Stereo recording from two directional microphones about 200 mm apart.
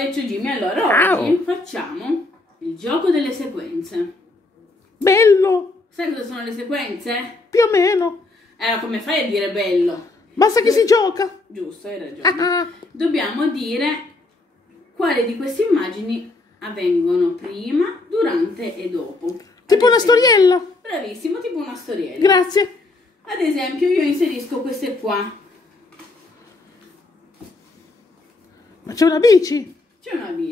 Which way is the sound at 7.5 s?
15° left (ahead or behind).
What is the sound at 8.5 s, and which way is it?
A woman's voice, centre (ahead or behind).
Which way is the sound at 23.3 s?
Centre (ahead or behind).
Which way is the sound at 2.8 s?
Centre (ahead or behind).